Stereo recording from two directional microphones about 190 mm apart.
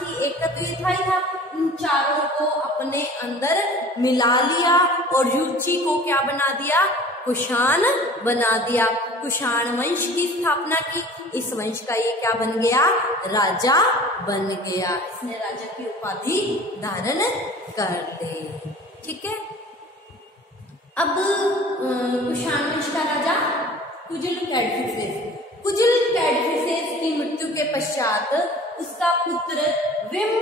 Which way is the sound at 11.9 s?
15° left (ahead or behind).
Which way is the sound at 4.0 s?
20° left (ahead or behind).